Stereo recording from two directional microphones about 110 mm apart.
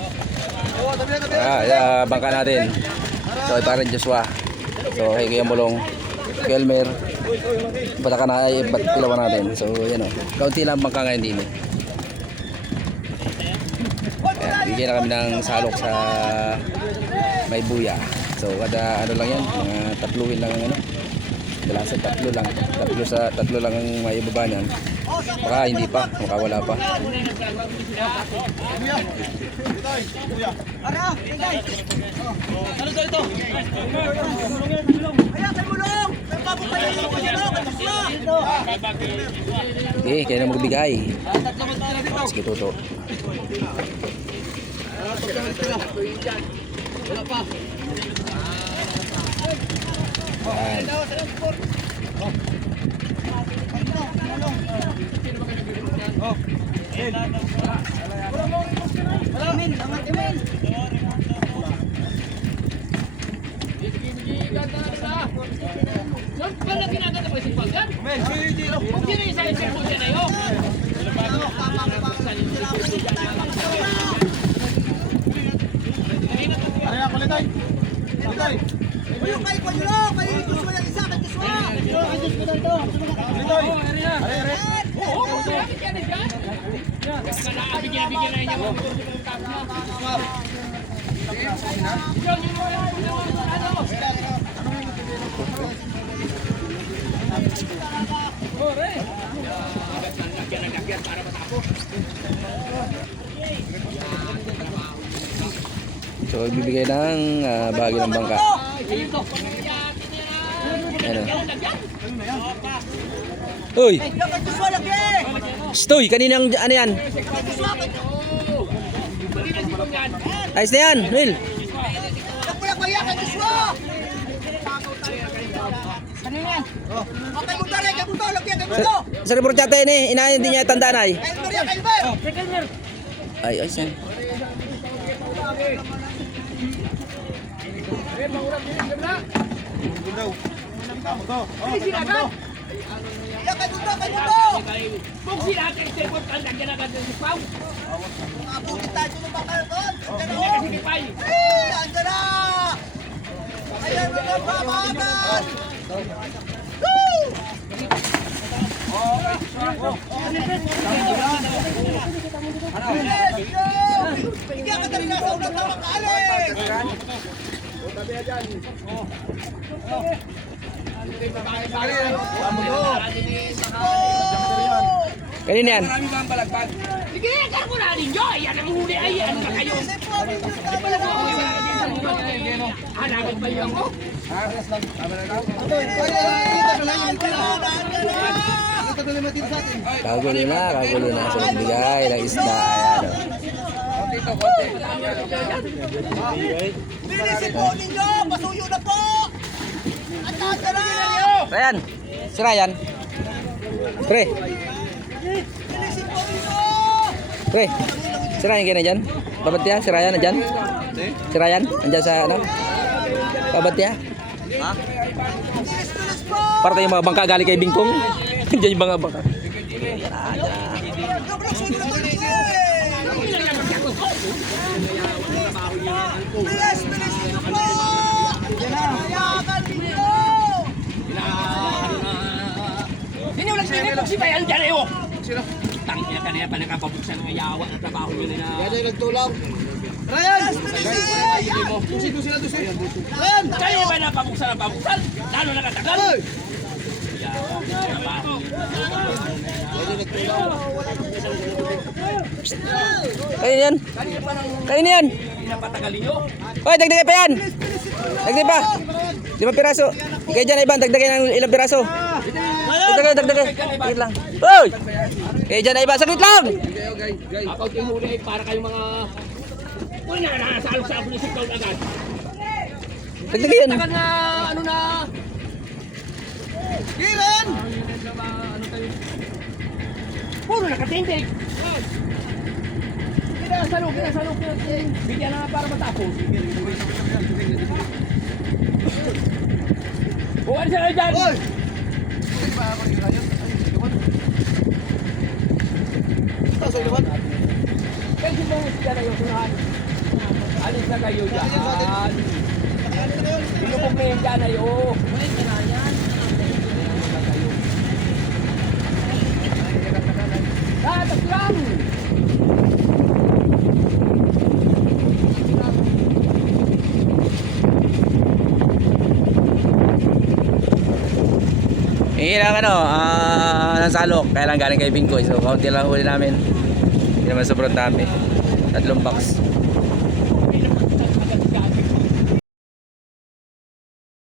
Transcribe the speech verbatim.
Ah, uh, bangka natin. So ay parang Joshua. So ay Kuya Mulong, Kelmer. Bata ka na ay ilawan natin. So yan o. Kaunti lang bangka ngayon din eh. Ayan, bigyan na kami ng salok sa may buya. So kada ano lang yan, mga tatluhin lang ang ano. Dalasan tatlo lang. Tatlo sa tatlo lang ang may ibaba niyan. Baka hindi pa, baka wala pa. Ano sa ito? Ayan, kay Mulong! Okay, kaya na magbigay. Sige, Toto. Wala pa. Ayan. Oh. Eh. Wala mo. Wala min, angat min. Gigigan na na. Lang pala ginaganda pa si Pagyan. Men, sige. Kung sino isa isa mo diyan ayo. Ano na pala tay? Tay. Ayo kay Pagyo, kay Diyos mo yung isa, kay Diyos mo. Kay Diyos mo dito. Tay. Are are. Oh, sabi ka na diyan. Kana bigyan-bigyan na niya mo. Ore. Lagyan-lagyan para matapos. So bibigay ng uh, bahagi ng bangka. Ano? Uy! Stoy! Kaninang ano yan? Ayos na yan, Will! Sa report natin yan eh, inahin din niya tandaan ay. Ay, ayos yan. Ya kay Buto, kay Buto. Bugsi natin si Buto ang naganagan si Pau. Abot tayo ng baka doon. Andiyan si Pay. Eh, andiyan na. Ayan mga pamagan. Woo! Oh, oh. Ikaw ka talaga sa unang tawag ka, Alex. O, tabi na dyan. Kanina yan? Sige, kargo na ninyo. Ayan ang huli. Ayan na kayo. Hanapin pa yun ako? Ha? Kagulo na, kagulo na sa nagbigay ng isda. Ayan o. Linisin po ninyo! Pasuyo na po! At tatara! Ryan! Si Ryan! Pre! Linisin po ninyo! Pre! Si Ryan kayo na dyan? Babatya? Si Ryan na dyan? Si Ryan? Nandyan sa ano? Babatya? Ha? Parte yung mga bangka galing kay Bingkong? Diyan yung mga bangka. Bilis, bilis nyo po! Pinayagan nyo! Hindi ulang sinipok si Bayan dyan eh oh! Sino? Tangina ka na yan pa nakapabuksan ng ayawa ng trabaho nyo na na... Yan ay nagtulaw! Ryan! Tusin, tusin na tusin! Ryan! Kayo ba na pabuksan ang pabuksan? Lalo na katagal? Ayawa ng trabaho nyo na na... Yan ay nagtulaw! Kayo yan! Kayo yan! Napatagalin nyo? Hoy, dagdagay pa yan! Dagdagay pa! Lima piraso! Kaya dyan Ivan, dagdagay ng ilang piraso! Dagdagay, dagdagay! Saglit lang! Hoy! Kaya dyan Ivan, saglit lang! Ako yung huli ay para kayong mga... Uy na, nasalok sa ako ni Sigdaw agad! Dagdagay yan! Tagal na, ano na... Gilan! Ano tayo? Puro nakatindig! Kinasalok, kinasalok, kinasalok. Bigyan na para matapos. Buwan siya na dyan! Uy! Taso yung laban? Kaya yung mga siya na yung sunahan. Alis na kayo dyan. Pinupog na yung dyan na yun. Uy, kinayan. Ah, tapos lang! Ilang ano, uh, ng salok, kaya lang galing kay Bingkoy. So, kaunti lang huli namin. Hindi naman sobrang dami. Tatlong box.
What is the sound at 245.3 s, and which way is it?
Speech, 50° left (ahead or behind).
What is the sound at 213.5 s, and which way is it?
Speech, 45° left (ahead or behind).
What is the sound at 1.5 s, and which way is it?
Speech, 10° left (ahead or behind).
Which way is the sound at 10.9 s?
5° left (ahead or behind).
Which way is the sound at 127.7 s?
20° left (ahead or behind).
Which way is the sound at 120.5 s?
25° left (ahead or behind).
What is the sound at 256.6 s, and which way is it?
A man's voice, 15° left (ahead or behind).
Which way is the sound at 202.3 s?
Centre (ahead or behind).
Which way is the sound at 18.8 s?
10° left (ahead or behind).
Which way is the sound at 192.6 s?
15° left (ahead or behind).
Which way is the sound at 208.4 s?
15° left (ahead or behind).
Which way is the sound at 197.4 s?
30° left (ahead or behind).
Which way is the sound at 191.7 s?
25° left (ahead or behind).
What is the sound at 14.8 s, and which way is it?
Speech, centre (ahead or behind).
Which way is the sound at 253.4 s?
10° left (ahead or behind).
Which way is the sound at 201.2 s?
Centre (ahead or behind).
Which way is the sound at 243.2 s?
40° left (ahead or behind).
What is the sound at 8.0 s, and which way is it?
A man's voice, 40° left (ahead or behind).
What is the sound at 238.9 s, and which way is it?
Speech, 55° left (ahead or behind).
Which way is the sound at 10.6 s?
25° left (ahead or behind).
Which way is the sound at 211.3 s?
15° left (ahead or behind).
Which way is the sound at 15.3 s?
10° left (ahead or behind).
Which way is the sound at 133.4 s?
30° left (ahead or behind).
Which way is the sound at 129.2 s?
35° left (ahead or behind).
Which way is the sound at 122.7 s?
5° left (ahead or behind).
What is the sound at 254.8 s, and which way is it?
A man's voice, 20° left (ahead or behind).